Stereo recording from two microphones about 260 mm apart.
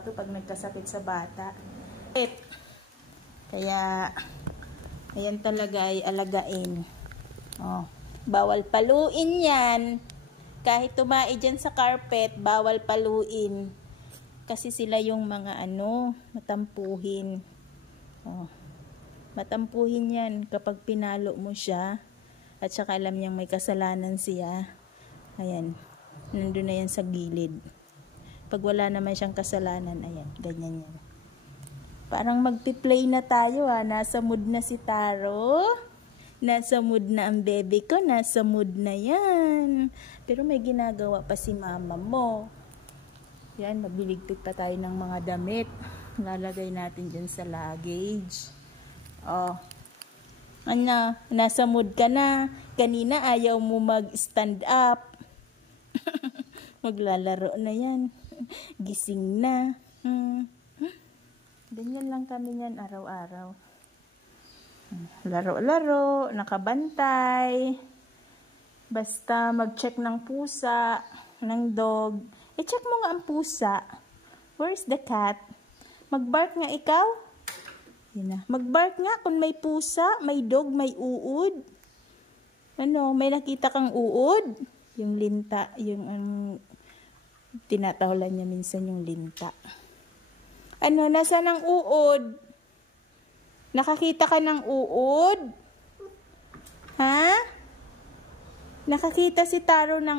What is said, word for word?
Pag nagkasakit sa bata. Kaya, ayan talaga ay alagain. Oh, bawal paluin yan. Kahit tumae dyan sa carpet, bawal paluin. Kasi sila yung mga ano, matampuhin. Oh, matampuhin yan kapag pinalo mo siya. At saka alam niyang may kasalanan siya. Ayan, nandun na yan sa gilid. Pag wala naman siyang kasalanan, ayan, ganyan yan. Parang magpi-play na tayo ha. Nasa mood na si Taro. Nasa mood na ang bebe ko. Nasa mood na yan. Pero may ginagawa pa si mama mo. Yan, nabiligpit pa tayo ng mga damit. Lalagay natin dyan sa luggage. Oh. Ano, nasa mood ka na. Kanina ayaw mo mag-stand up. Maglalaro na yan. Gising na. Hmm. Ganyan lang kami yan araw-araw. Laro-laro, nakabantay. Basta mag-check ng pusa, ng dog. I-check mo nga ang pusa. Where's the cat? Mag-bark nga ikaw? Yun na. Mag-bark nga kung may pusa, may dog, may uod. Ano, may nakita kang uod? Yung linta, yung um, tinatawalan niya minsan yung linta. Ano, nasa ng uod? Nakakita ka ng uod? Ha? Nakakita si Taro ng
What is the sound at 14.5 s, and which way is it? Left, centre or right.
A woman's voice, centre.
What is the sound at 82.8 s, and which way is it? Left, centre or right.
A woman's voice, left.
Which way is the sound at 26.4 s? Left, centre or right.
Left.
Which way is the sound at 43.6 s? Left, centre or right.
Left.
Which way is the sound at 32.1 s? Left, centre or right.
Centre.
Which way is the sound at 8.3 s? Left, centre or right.
Centre.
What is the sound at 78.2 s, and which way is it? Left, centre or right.
A woman's voice, centre.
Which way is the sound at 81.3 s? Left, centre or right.
Left.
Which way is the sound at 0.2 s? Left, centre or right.
Centre.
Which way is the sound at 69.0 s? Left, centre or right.
Centre.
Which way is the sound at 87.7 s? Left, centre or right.
Left.